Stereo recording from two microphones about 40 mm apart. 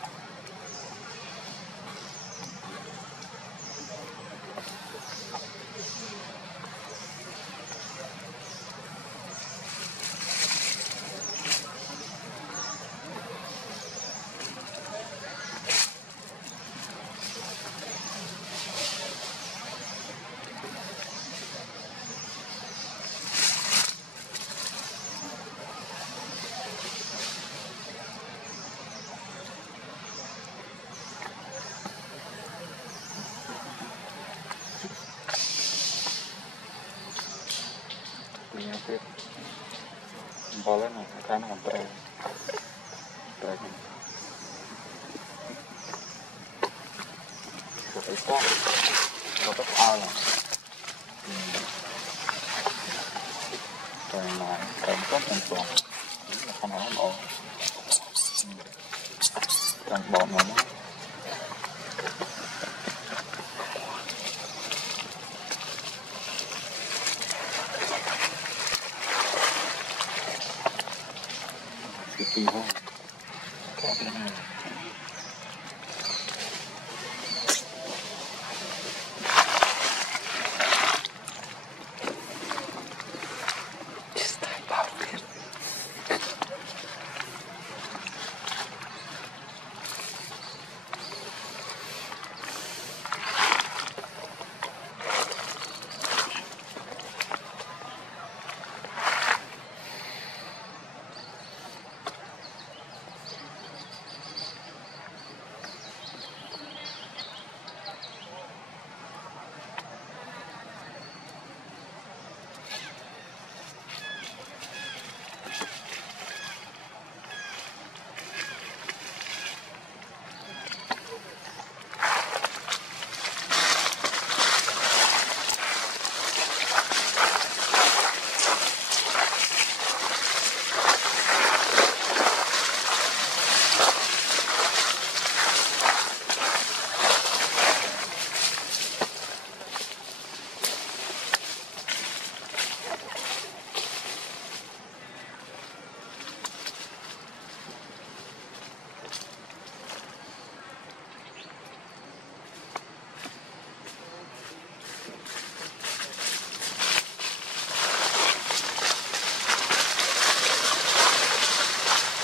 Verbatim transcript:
penyakit balen akan kontra lagi kita tetap alam rồi mà cần có thành toàn là không nói ổn cần bọn nó people talking about just type out it.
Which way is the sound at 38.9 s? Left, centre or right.
Left.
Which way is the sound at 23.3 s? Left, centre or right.
Left.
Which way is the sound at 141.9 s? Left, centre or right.
Left.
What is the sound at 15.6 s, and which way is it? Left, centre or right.
Zipper, left.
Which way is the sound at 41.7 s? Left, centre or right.
Centre.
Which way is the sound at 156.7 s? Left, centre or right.
Left.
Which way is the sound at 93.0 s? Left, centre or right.
Left.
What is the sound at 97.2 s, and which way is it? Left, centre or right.
Run, left.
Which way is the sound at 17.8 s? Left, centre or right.
Left.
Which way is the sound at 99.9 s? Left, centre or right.
Left.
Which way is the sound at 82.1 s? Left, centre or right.
Centre.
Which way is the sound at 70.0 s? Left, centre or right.
Left.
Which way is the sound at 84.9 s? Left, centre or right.
Centre.